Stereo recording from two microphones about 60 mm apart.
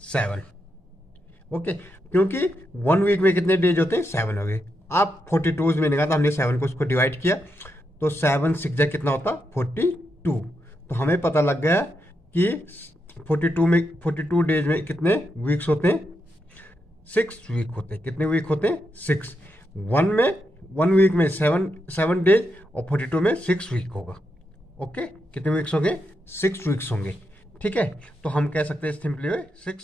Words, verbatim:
Seven. Okay, क्योंकि one week में कितने डेज होते हैं, सेवन हो गए। आप फोर्टी टू में निकाला, हमने सेवन को उसको डिवाइड किया तो सेवन सिक्स जा कितना होता, फोर्टी टू। तो हमें पता लग गया कि फोर्टी टू में फोर्टी टू डेज में कितने वीक्स होते हैं, सिक्स वीक होते हैं। कितने वीक होते हैं, सिक्स। वन में वन वीक में सेवन सेवन डेज और फोर्टी टू में सिक्स वीक होगा। ओके, कितने वीक्स होंगे, सिक्स वीक्स होंगे। ठीक है, तो हम कह सकते हैं सिंपली सिक्स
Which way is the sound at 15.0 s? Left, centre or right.
Left.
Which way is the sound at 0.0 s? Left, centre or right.
Centre.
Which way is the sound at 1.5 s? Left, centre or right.
Left.